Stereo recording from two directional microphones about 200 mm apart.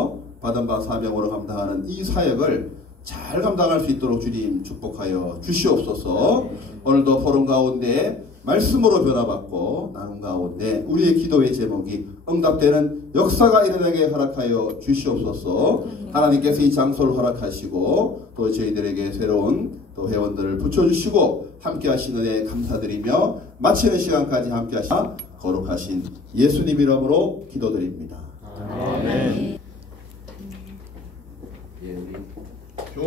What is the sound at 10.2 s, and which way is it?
A man's voice, 50° right (ahead or behind).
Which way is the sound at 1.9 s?
50° right (ahead or behind).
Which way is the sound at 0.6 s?
50° right (ahead or behind).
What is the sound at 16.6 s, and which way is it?
A man's voice, 50° right (ahead or behind).